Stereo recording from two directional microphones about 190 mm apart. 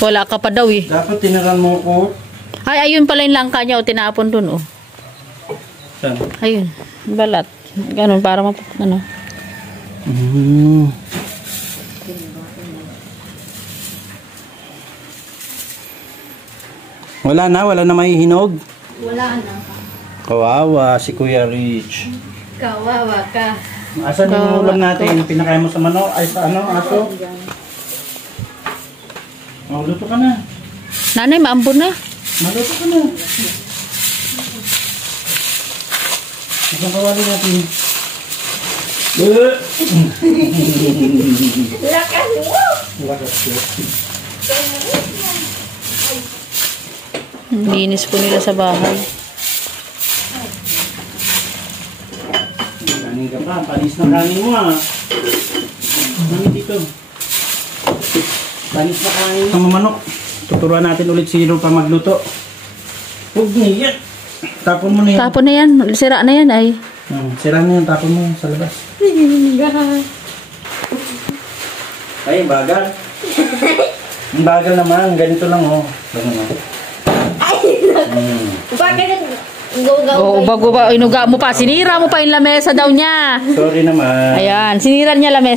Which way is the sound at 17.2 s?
15° right (ahead or behind).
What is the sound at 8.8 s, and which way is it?
A woman's voice, centre (ahead or behind).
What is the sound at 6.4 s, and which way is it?
A woman's voice, centre (ahead or behind).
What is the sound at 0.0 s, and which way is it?
A woman's voice, centre (ahead or behind).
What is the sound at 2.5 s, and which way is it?
A woman's voice, 10° right (ahead or behind).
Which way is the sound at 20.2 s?
25° right (ahead or behind).